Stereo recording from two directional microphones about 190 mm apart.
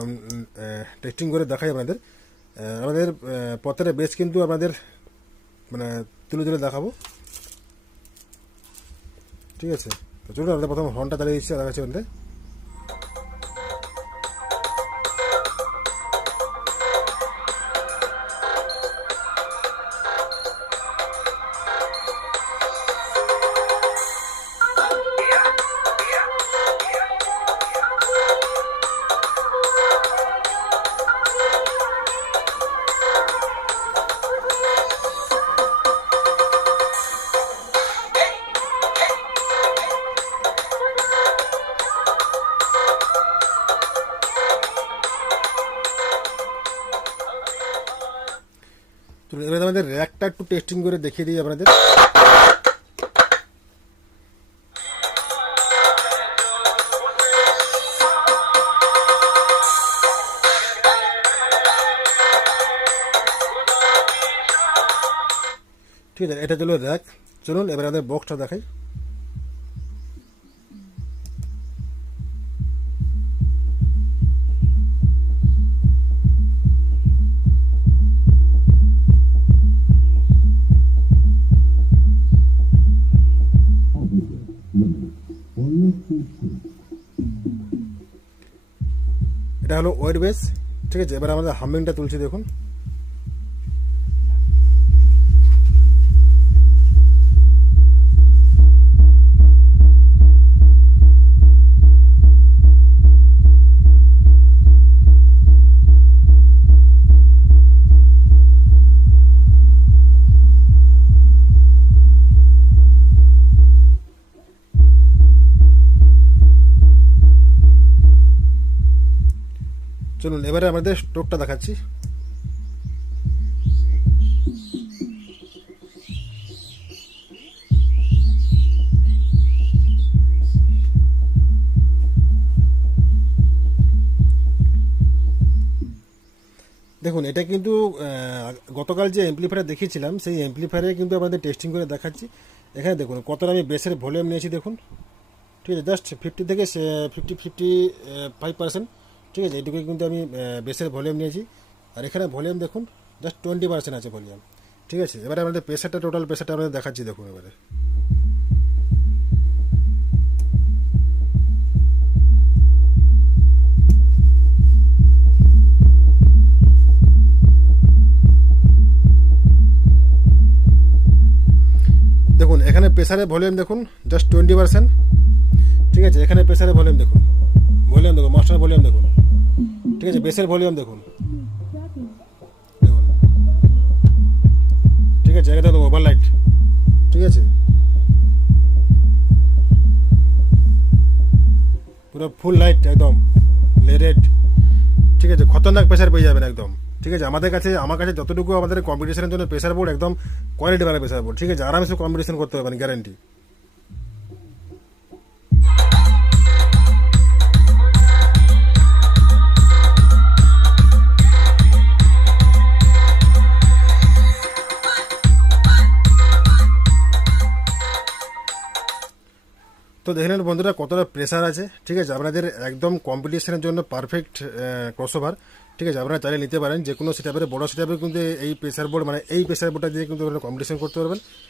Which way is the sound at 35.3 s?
55° left (ahead or behind).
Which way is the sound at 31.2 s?
55° left (ahead or behind).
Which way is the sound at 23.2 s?
55° left (ahead or behind).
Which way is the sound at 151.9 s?
20° right (ahead or behind).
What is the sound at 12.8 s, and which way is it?
Music, 60° left (ahead or behind).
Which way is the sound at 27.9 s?
60° left (ahead or behind).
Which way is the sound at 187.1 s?
25° right (ahead or behind).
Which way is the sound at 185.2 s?
5° right (ahead or behind).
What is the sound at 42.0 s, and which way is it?
Music, 55° left (ahead or behind).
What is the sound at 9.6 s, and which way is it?
Speech, 15° left (ahead or behind).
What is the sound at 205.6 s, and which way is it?
Music, 60° left (ahead or behind).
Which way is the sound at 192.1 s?
10° right (ahead or behind).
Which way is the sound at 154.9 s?
10° right (ahead or behind).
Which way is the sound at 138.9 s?
10° right (ahead or behind).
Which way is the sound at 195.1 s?
5° left (ahead or behind).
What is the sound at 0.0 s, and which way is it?
Speech, 10° left (ahead or behind).